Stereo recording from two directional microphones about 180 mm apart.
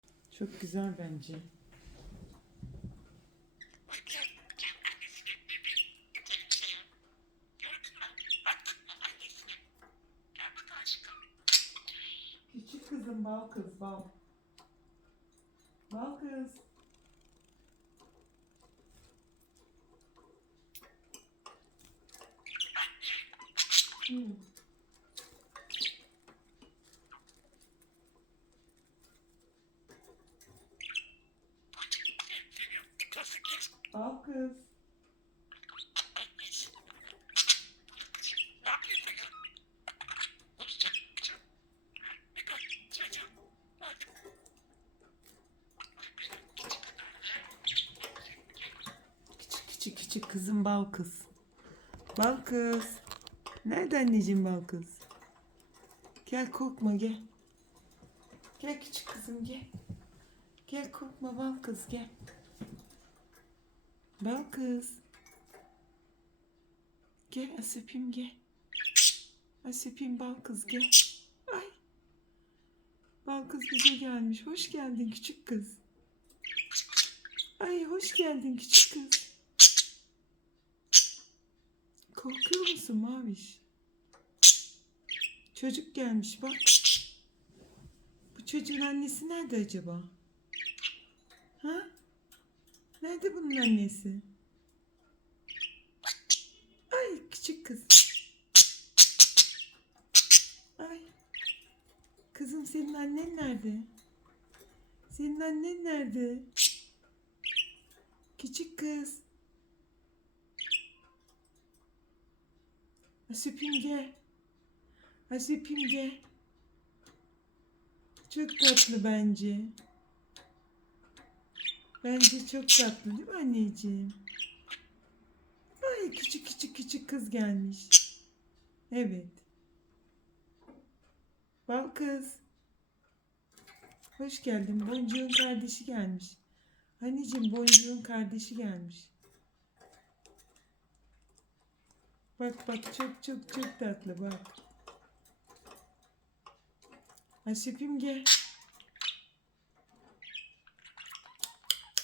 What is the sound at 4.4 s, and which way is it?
Bird, 50° left (ahead or behind).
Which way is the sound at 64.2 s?
40° right (ahead or behind).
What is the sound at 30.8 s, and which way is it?
Bird, 35° left (ahead or behind).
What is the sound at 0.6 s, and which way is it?
Speech, 30° right (ahead or behind).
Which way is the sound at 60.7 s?
25° right (ahead or behind).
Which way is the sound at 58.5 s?
25° right (ahead or behind).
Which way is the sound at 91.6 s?
35° right (ahead or behind).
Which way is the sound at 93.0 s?
35° right (ahead or behind).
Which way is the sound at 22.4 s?
35° left (ahead or behind).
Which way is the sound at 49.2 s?
20° right (ahead or behind).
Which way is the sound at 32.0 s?
30° left (ahead or behind).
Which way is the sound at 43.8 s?
35° left (ahead or behind).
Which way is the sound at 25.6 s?
30° left (ahead or behind).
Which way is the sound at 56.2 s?
35° right (ahead or behind).